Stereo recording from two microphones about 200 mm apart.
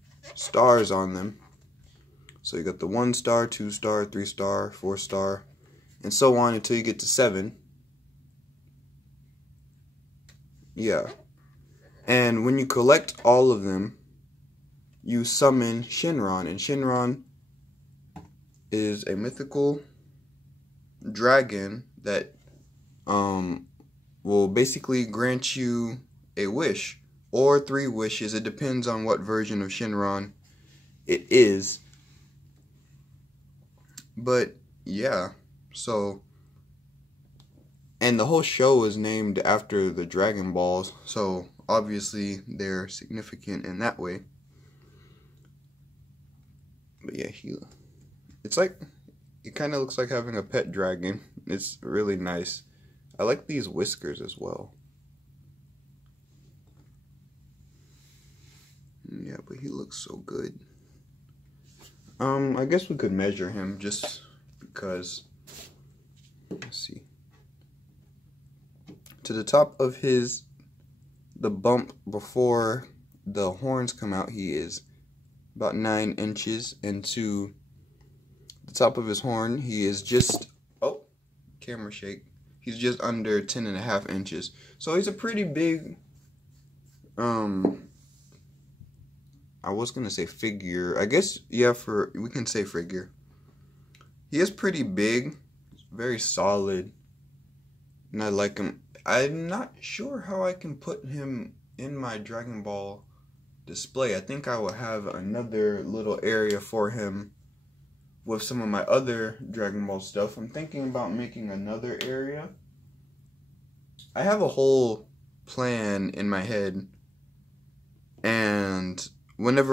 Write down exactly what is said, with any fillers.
stars on them. So you got the one star, two star, three star, four star, and so on until you get to seven. Yeah. And when you collect all of them, you summon Shenron, and Shenron is a mythical dragon that um will basically grant you a wish or three wishes. It depends on what version of Shenron it is. But yeah, so, and the whole show is named after the Dragon Balls, so obviously they're significant in that way. But yeah, he, it's like, it kind of looks like having a pet dragon. It's really nice. I like these whiskers as well. Yeah, but he looks so good. Um, I guess we could measure him just because. Let's see. To the top of his, the bump before the horns come out, he is about nine inches. And to the top of his horn, he is just, oh, camera shake. He's just under ten and a half inches. So he's a pretty big, um, I was going to say figure. I guess, yeah, for we can say figure. He is pretty big, very solid, and I like him. I'm not sure how I can put him in my Dragon Ball display. I think I will have another little area for him with some of my other Dragon Ball stuff. I'm thinking about making another area. I have a whole plan in my head, and whenever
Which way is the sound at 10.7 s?
15° left (ahead or behind).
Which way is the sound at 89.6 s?
15° left (ahead or behind).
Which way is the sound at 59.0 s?
5° left (ahead or behind).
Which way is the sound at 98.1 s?
Centre (ahead or behind).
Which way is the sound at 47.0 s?
Centre (ahead or behind).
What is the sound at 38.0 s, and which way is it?
Speech, 20° left (ahead or behind).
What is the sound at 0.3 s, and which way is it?
Speech, 15° left (ahead or behind).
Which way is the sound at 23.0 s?
25° left (ahead or behind).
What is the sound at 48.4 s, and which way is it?
Speech, 10° right (ahead or behind).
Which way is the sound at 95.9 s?
5° left (ahead or behind).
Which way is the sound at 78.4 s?
15° left (ahead or behind).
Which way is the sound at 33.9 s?
Centre (ahead or behind).